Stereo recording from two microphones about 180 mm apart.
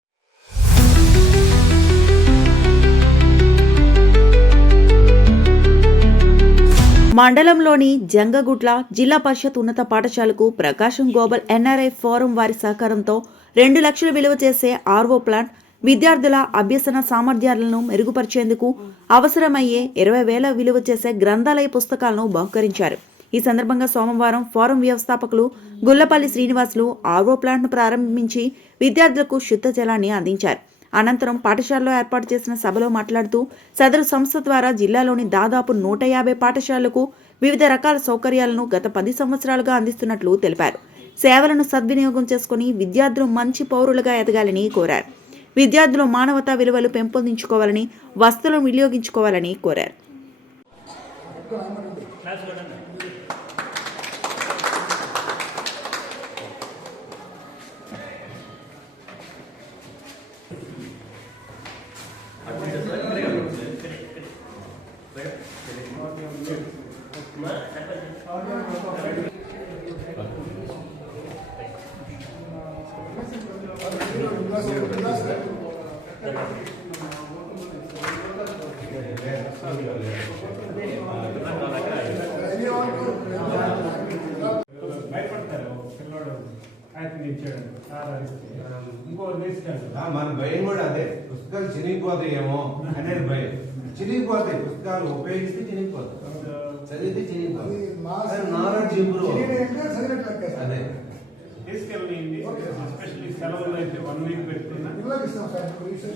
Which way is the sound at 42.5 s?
10° right (ahead or behind).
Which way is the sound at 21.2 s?
5° right (ahead or behind).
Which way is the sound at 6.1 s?
Centre (ahead or behind).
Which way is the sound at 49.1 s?
5° right (ahead or behind).